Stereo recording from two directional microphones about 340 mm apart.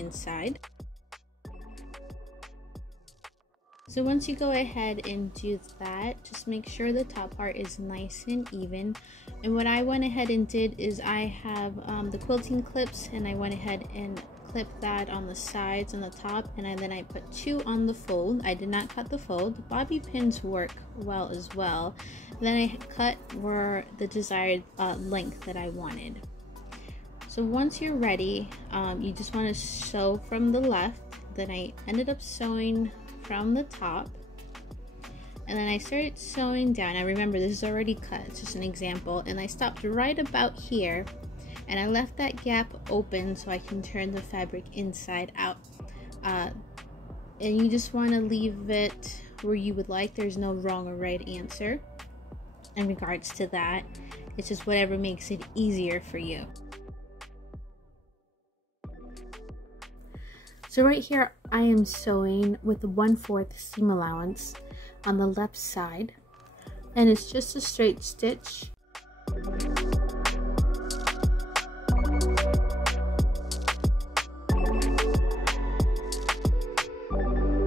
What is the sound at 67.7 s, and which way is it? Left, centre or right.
Music, centre.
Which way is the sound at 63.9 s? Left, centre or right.
Centre.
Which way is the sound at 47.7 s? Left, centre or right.
Left.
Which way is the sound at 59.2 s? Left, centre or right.
Centre.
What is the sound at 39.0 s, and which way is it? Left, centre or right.
A woman's voice, left.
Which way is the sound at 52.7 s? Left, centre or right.
Centre.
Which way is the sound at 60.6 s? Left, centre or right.
Centre.